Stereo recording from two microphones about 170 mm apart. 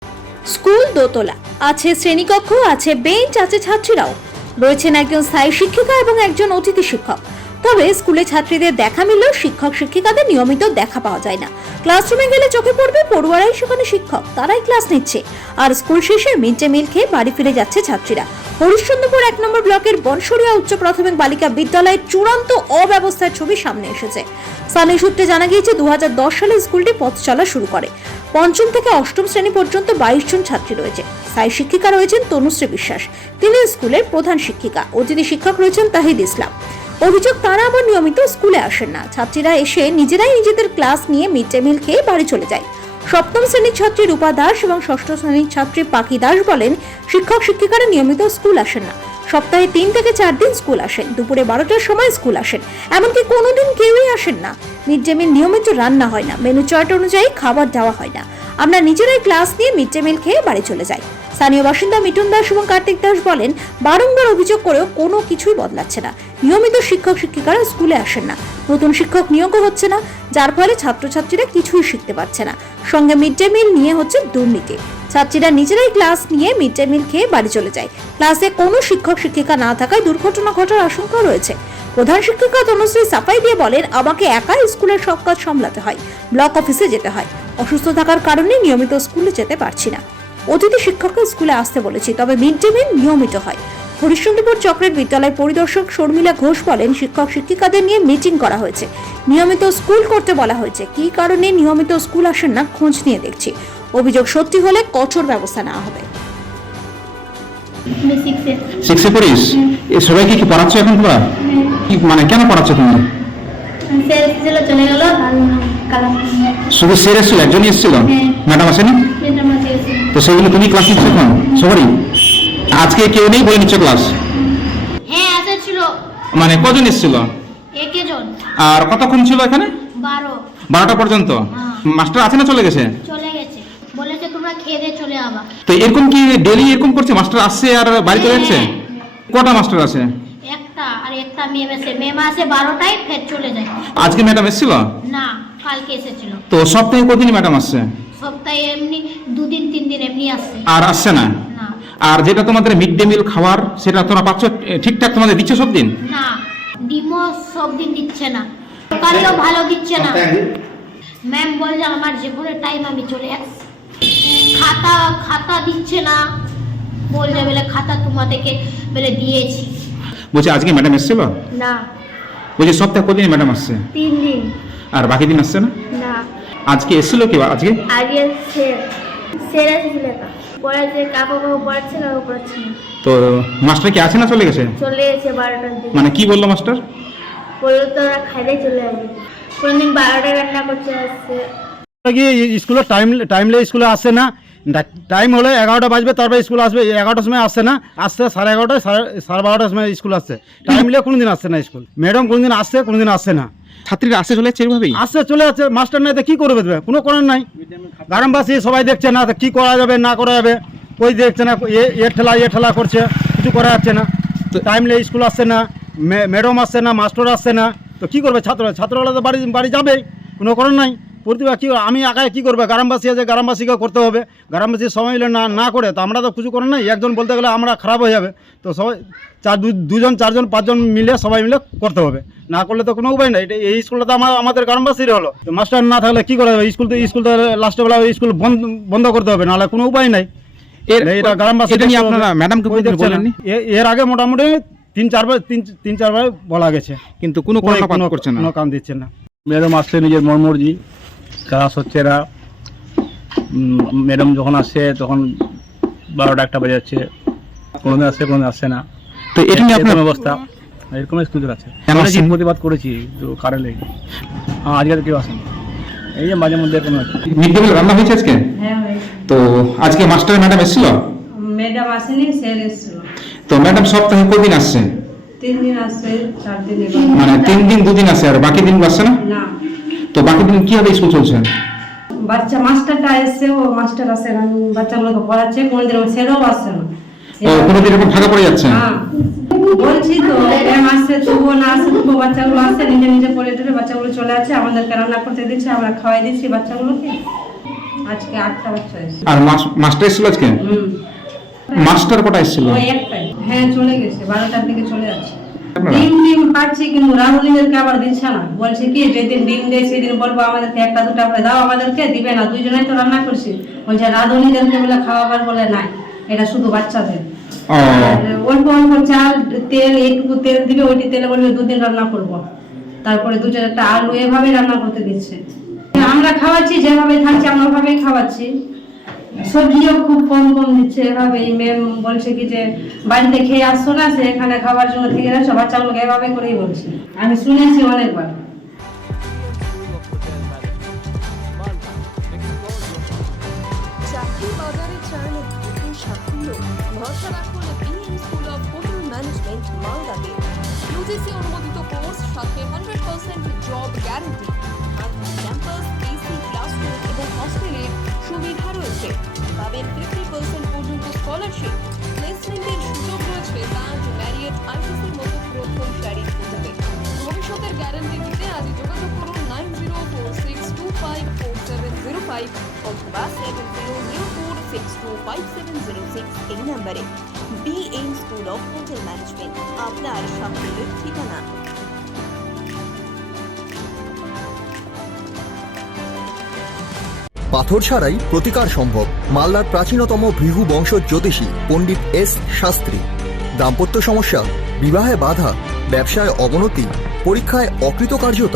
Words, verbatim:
School দোতলা, আছে শ্রেণীকক্ষ, আছে বেঞ্চ, আছে ছাত্রীরাও, রয়েছেন একজন স্থায়ী শিক্ষিকা এবং একজন অতিথি শিক্ষক। তবে স্কুলে ছাত্রীদের দেখা মিললেও শিক্ষক শিক্ষিকাদের নিয়মিত দেখা পাওয়া যায় না। ক্লাসরুমে গেলে চোখে পড়বে পড়ুয়ারাই সেখানে শিক্ষক, তারাই ক্লাস নিচ্ছে, আর স্কুল শেষে মিড ডে মিল খেয়ে বাড়ি ফিরে যাচ্ছে ছাত্রীরা। হরিশ্চন্দ্রপুর এক নম্বর ব্লকের বনসরিয়া উচ্চ প্রাথমিক বালিকা বিদ্যালয়ের চূড়ান্ত অব্যবস্থার ছবি সামনে এসেছে। স্থানীয় সূত্রে জানা গিয়েছে দু হাজার দশ সালে স্কুলটি পথ চলা শুরু করে। পঞ্চম থেকে অষ্টম শ্রেণী পর্যন্ত বাইশ জন ছাত্রী রয়েছে। স্থায়ী শিক্ষিকা রয়েছেন তনুশ্রী বিশ্বাস, তিনি স্কুলের প্রধান শিক্ষিকা। অতিথি শিক্ষক রয়েছেন তাহিদ ইসলাম। অভিযোগ, তারা আবার নিয়মিত স্কুলে আসেন না। ছাত্রীরা এসে নিজেরাই নিজেদের ক্লাস নিয়ে মিড ডে মিল খেয়ে বাড়ি চলে যায়। সপ্তম শ্রেণীর ছাত্রী রূপা দাস এবং ষষ্ঠ শ্রেণীর ছাত্রী পাখি দাস বলেন, শিক্ষক শিক্ষিকারা নিয়মিত স্কুল আসেন না। সপ্তাহে তিন থেকে চার দিন স্কুল আসেন, দুপুরে বারোটার সময় স্কুল আসেন, এমনকি কোনোদিন কেউই আসেন না। মিড ডে মিল নিয়মিত রান্না হয় না, মেনু চার্ট অনুযায়ী খাবার দেওয়া হয় না। আমরা নিজেরাই ক্লাস নিয়ে মিড ডে মিল খেয়ে বাড়ি চলে যাই। স্থানীয় বাসিন্দা মিঠুন দাস এবং কার্তিক দাস বলেন, বারংবার অভিযোগ করেও কোনো কিছুই বদলাচ্ছে না। নিয়মিত শিক্ষক শিক্ষিকারা স্কুলে আসেন না, নতুন শিক্ষক নিয়োগও হচ্ছে না, যার ফলে ছাত্রছাত্রীরা কিছুই শিখতে পারছে না। সঙ্গে মিড ডে মিল নিয়ে হচ্ছে দুর্নীতি। ছাত্রীরা নিজেরাই ক্লাস নিয়ে মিড ডে মিল খেয়ে বাড়ি চলে যায়। ক্লাসে কোনো শিক্ষক শিক্ষিকা না থাকায় দুর্ঘটনা ঘটার আশঙ্কা রয়েছে। প্রধান শিক্ষিকা তনুশ্রী সাফাই দিয়ে বলেন, আমাকে একা স্কুলের সব কাজ সামলাতে হয়, ব্লক অফিসে যেতে হয়, অসুস্থ থাকার কারণে নিয়মিত স্কুলে যেতে পারছি না। অতিথি শিক্ষককে স্কুলে আসতে বলেছি, তবে মিড ডে মিল নিয়মিত হয়। হরিশ্চন্দ্রপুর চক্রের বিদ্যালয় পরিদর্শক শর্মিলা ঘোষ বলেন, শিক্ষক শিক্ষিকাদের নিয়ে মিটিং করা হয়েছে, নিয়মিত স্কুল করতে বলা হয়েছে। কি কারণে নিয়মিত স্কুল আসেন না খোঁজ নিয়ে দেখছি। অভিযোগ সত্যি হলে কঠোর ব্যবস্থা নেওয়া হবে। সিক্সে পড়িস? সবাইকে কি পড়াচ্ছ এখন? কি মানে কেন পড়াচ্ছ তুমি? শুধু স্যার এসেছিল, একজনই এসেছিল, ম্যাডাম আসেনি? তো সেগুলো তুমি ক্লাস নিচ্ছ এখন সবারই? আজকে কেউ নেই বলে নিচ্ছ ক্লাস? হ্যাঁ এসেছিল। মানে কজন এসেছিল? একজন। আর কতক্ষণ ছিল এখানে? বারো। বারোটা পর্যন্ত? মাস্টার আছে না চলে গেছে? চলে গেছে, বলেছে তোমরা খেয়ে দিয়ে চলে যাবা। তো এরকম কি ডেইলি এরকম করছে? মাস্টার আসছে আর বাড়ি চলে যাচ্ছে? কটা মাস্টার আছে? একটা, আর একটা ম্যাম আসে, ম্যাম আসে বারোটায় ফের চলে যায়। আজকে ম্যাডাম এসেছিল না? কালকে এসেছিল। তো সপ্তাহে কতদিন ম্যাডাম আসছে? সপ্তাহে এমনি দুদিন তিন দিন এমনি আসছে। আর আসছে না? না। আর যেটা তোমাদের মিড ডে মিল খাবার সেটা তোমরা পাচ্ছ ঠিকঠাক? তোমাদের দিচ্ছে সব দিন? না, ডিমও সব দিন দিচ্ছে না, তরকারিও ভালো দিচ্ছে না। ম্যাম বলছে আমার যে কোনো টাইম আমি চলে আসছি। খাতা খাতা দিচ্ছে না, বলছে বলে খাতা তোমাদেরকে বলে দিয়েছি। বলছে আজকে ম্যাডাম এসেছিল না? বলছে সপ্তাহে কতদিন ম্যাডাম আসছে? তিন দিন। আর বাকি দিন আসছে না? না। আজকে এসেছিল কি? আজকে আগে স্যার স্যার এসেছিল, পড়াচ্ছে কাকু কাকু পড়াচ্ছে কাকু পড়াচ্ছে না। তো মাস্টার কি আছে না চলে গেছে? চলে গেছে বারোটার দিকে। মানে কি বললো মাস্টার? বললো তোরা খাইলে চলে যাবে। কোনদিন বারোটায় রান্না করতে আসছে। স্কুলে টাইম টাইমলে স্কুলে আসছে না, টাইম হলে এগারোটা বাজবে তারপরে স্কুল আসবে। এগারোটার সময় আসছে না, আসছে সাড়ে এগারোটায়, সাড়ে সাড়ে বারোটার সময় স্কুল আসছে। টাইমলে কোনোদিন আসছে না স্কুল। ম্যাডাম কোনোদিন আসছে কোনোদিন আসছে না। ছাত্রীরা আসছে চলে যাচ্ছে এভাবেই? আসছে চলে যাচ্ছে, মাস্টার নাই তো কি করবে? দেবে কোনো করার নাই। গ্রামবাসী সবাই দেখছে না, কি করা যাবে না করা যাবে কই দেখছে না, এ ঠেলা এ ঠেলা করছে, কিছু করা যাচ্ছে না। টাইমলে স্কুল আসছে না, ম্যাডাম আসছে না, মাস্টার আসছে না। কি করবে ছাত্ররা ছাত্ররা তো বাড়ি বাড়ি যাবে, কোনো করার নাই। প্রতিভা কী আমি একাই কী করবে, গ্রামবাসী আছে গ্রামবাসীকে করতে হবে, গ্রামবাসী সময় মিলে না না করে তো আমরা তো কিছু করার নাই। একজন বলতে গেলে আমরা খারাপ হয়ে যাবে, তো সবাই চার দুজন চারজন পাঁচজন মিলে সবাই মিলে করতে হবে, না করলে তো কোনো উপায় নাই। এটা এই স্কুলটা তো আমার আমাদের গ্রামবাসীর হলো, তো মাস্টার না থাকলে কী করা যাবে, স্কুল তো স্কুল তো লাস্টেবেলা স্কুল বন্ধ বন্ধ করতে হবে, নাহলে কোনো উপায় নাই। এটা গ্রামবাসী নিয়ে আপনারা ম্যাডামকে বলেননি? এর আগে মোটামুটি তিন চারবার তিন তিন চারবার বলা গেছে, কিন্তু কোনো কোনো করছে না, কোনো কাম দিচ্ছে না। ম্যাডাম আসছে নিজের মর্মর্জি, ক্লাস হচ্ছে এরা। ম্যাডাম যখন আসছে তখন বারোটা একটা বাজে যাচ্ছে, কোনোদিন আসছে কোনোদিন আসছে না। তো এটা নিয়ে আপনার অবস্থা এরকম স্কুল আছে। প্রতিবাদ করেছি তো কারে লেগে, হ্যাঁ আজকে কেউ আসেনি, এই যে মাঝে মধ্যে এরকম আছে। মিড ডে মিল রান্না হয়েছে আজকে? হ্যাঁ হয়েছে। তো আজকে মাস্টার ম্যাডাম এসেছিল? ম্যাডাম আসেনি, স্যার এসেছিল। তো ম্যাডাম সপ্তাহে কদিন আসছে? তিন দিন আসছে, চার দিন মানে তিন দিন দুদিন আসে, আর বাকি দিন আসছে না? না। তো বাকি দিন কিভাবে স্কুল চলছে? বাচ্চা মাস্টারটা এসে, ও মাস্টার আসে না, বাচ্চাগুলোকে পড়াচ্ছে, কোনদিন ও স্যারও আসছে না। ও কোনদিন এরকম ফাঁকা পড়ে যাচ্ছে? হ্যাঁ বলছি তো, ম্যাম আসছে তবুও না আসে, তবুও বাচ্চাগুলো আসছে নিজে নিজে পড়ে দেবে, বাচ্চাগুলো চলে আসছে, আমাদেরকে রান্না করতে দিচ্ছে, আমরা খাওয়াই দিচ্ছি বাচ্চাগুলোকে। আজকে আটটা বাচ্চা এসেছে। আর মাস্টার এসেছিল আজকে? হুম। মাস্টার কটা এসেছিল? ওই একটাই। হ্যাঁ চলে গেছে, বারোটার দিকে চলে যাচ্ছে। ডিম ডিম পাচ্ছি, কিন্তু রাহুলিদেরকে আবার দিচ্ছে না, বলছে কি যেদিন ডিম দেয় সেদিন বলবো আমাদেরকে একটা দুটা করে দাও, আমাদেরকে দিবে না, দুইজনেই তো রান্না করছি। বলছে রাধুনিদেরকে বলে খাওয়াবার বলে নাই, এটা শুধু বাচ্চাদের। অল্প অল্প চাল তেল এইটুকু তেল দিবে, ওইটি তেলে বলবে দুদিন রান্না করবো, তারপরে দু চারটা আলু এভাবে রান্না করতে দিচ্ছে। আমরা খাওয়াচ্ছি যেভাবে থাকছি আমরা ওভাবেই খাওয়াচ্ছি, সবজিও খুব কম কম দিচ্ছে এভাবেই। ম্যাম বলছে কি যে বাড়িতে খেয়ে আসছো না, সে এখানে খাবার জন্য থেকে যাচ্ছ, বাচ্চাগুলোকে এভাবে করেই বলছে, আমি শুনেছি অনেকবার। চাকরি বাজারে চান একটু সাফল্য, ভরসা রাখুন BM school of hotel management মালদাতে। ইউজিসি অনুমোদিত কোর্স, সাথে hundred percent job guarantee, campus, AC classroom এবং হস্টেলের সুবিধা রয়েছে। পাবেন ফিফটি পার্সেন্ট পর্যন্ত স্কলারশিপ, প্লেসমেন্টের সুযোগ রয়েছে তাজ, ম্যারিয়ট, আইটিসির মতো প্রথম সারির হোটেলে। ভবিষ্যতের গ্যারান্টি দিতে আজ যোগাযোগ করুন nine zero four six two five four seven zero five অথবা seven zero zero four six two five seven zero six এই নম্বরে। BM school of hotel management, আপনার সাফল্যের ঠিকানা। পাথর ছাড়াই প্রতিকার সম্ভব। মালদার প্রাচীনতম ভৃগু বংশ জ্যোতিষী পণ্ডিত এস শাস্ত্রী। দাম্পত্য সমস্যা, বিবাহে বাধা, ব্যবসায় অবনতি, পরীক্ষায় অকৃতকার্যতা,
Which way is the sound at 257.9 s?
10° left (ahead or behind).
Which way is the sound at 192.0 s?
5° left (ahead or behind).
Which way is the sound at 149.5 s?
5° left (ahead or behind).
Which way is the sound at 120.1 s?
5° left (ahead or behind).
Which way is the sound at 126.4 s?
Centre (ahead or behind).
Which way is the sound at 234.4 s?
10° left (ahead or behind).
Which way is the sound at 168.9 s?
10° left (ahead or behind).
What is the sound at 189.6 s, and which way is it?
A man's voice, 10° left (ahead or behind).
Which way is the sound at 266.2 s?
5° left (ahead or behind).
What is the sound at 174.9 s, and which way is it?
A man's voice, 5° right (ahead or behind).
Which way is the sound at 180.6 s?
20° left (ahead or behind).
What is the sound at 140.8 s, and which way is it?
A man's voice, 5° left (ahead or behind).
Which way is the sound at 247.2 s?
5° right (ahead or behind).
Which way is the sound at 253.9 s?
10° left (ahead or behind).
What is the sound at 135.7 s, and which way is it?
A man's voice, centre (ahead or behind).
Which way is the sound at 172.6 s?
5° right (ahead or behind).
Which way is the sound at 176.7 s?
5° right (ahead or behind).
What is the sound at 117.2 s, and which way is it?
A man's voice, 10° left (ahead or behind).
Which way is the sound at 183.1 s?
10° right (ahead or behind).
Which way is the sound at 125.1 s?
5° left (ahead or behind).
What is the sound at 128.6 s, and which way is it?
A man's voice, centre (ahead or behind).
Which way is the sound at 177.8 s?
10° left (ahead or behind).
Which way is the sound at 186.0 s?
5° right (ahead or behind).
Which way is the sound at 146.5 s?
Centre (ahead or behind).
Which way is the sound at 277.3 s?
Centre (ahead or behind).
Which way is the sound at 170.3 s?
Centre (ahead or behind).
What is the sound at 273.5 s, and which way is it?
A man's voice, centre (ahead or behind).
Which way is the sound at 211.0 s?
5° left (ahead or behind).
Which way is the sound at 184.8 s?
10° left (ahead or behind).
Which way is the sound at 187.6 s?
15° left (ahead or behind).